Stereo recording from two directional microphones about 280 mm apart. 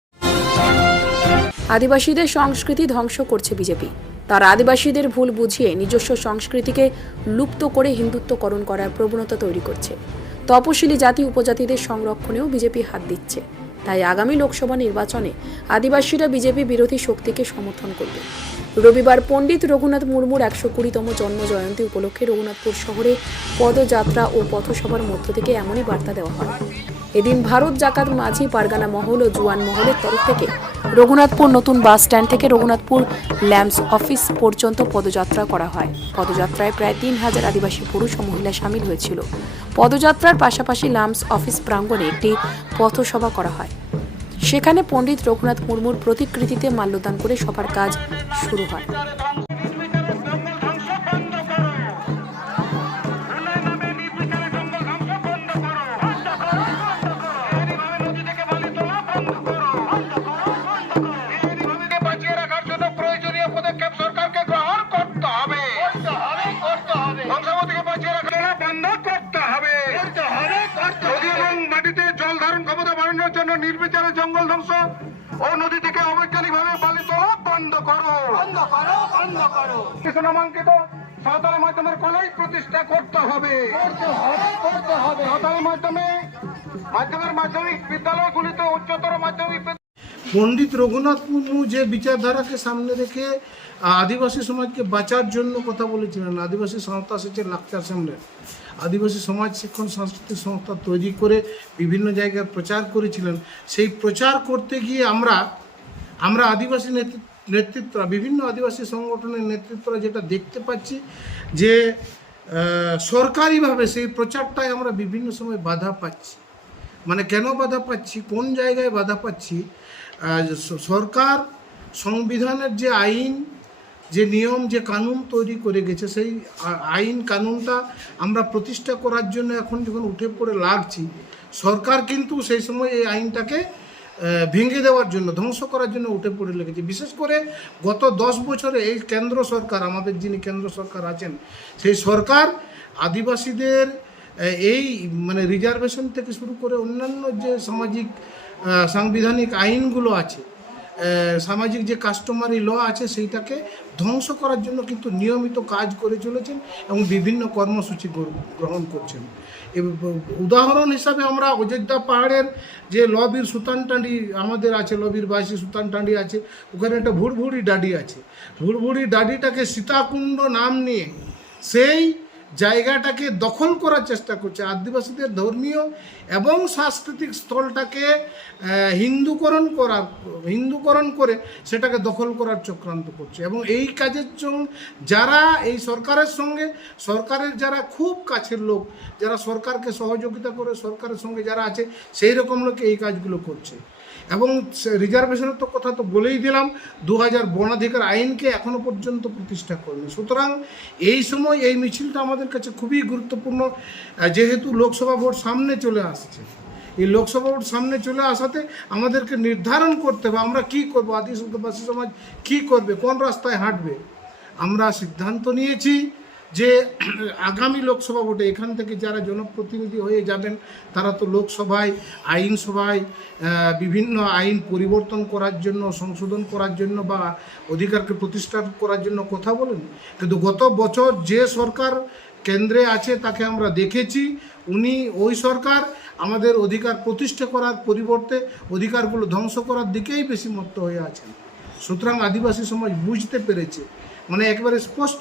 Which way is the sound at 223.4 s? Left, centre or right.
Centre.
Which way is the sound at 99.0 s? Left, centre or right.
Centre.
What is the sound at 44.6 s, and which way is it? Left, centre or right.
Speech, centre.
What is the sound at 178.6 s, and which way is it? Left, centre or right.
A man's voice, centre.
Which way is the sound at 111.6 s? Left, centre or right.
Centre.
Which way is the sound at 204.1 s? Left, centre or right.
Centre.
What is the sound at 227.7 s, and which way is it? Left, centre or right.
Speech, centre.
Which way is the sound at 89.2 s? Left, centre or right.
Centre.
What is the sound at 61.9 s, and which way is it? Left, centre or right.
Music, centre.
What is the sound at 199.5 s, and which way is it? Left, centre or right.
A man's voice, centre.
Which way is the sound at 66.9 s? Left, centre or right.
Centre.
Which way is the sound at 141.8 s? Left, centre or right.
Centre.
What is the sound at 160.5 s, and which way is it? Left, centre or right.
A man's voice, centre.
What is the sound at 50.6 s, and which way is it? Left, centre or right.
Music, centre.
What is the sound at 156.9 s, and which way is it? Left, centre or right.
A man's voice, centre.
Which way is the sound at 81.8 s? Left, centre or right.
Left.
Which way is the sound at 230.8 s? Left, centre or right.
Centre.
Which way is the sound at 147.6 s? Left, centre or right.
Centre.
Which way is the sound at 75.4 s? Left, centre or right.
Centre.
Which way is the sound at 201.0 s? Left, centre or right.
Centre.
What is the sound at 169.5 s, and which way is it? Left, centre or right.
A man's voice, centre.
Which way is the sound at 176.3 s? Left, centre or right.
Centre.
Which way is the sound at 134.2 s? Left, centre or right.
Centre.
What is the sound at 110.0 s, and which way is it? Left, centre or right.
Speech, centre.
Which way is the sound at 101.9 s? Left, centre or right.
Centre.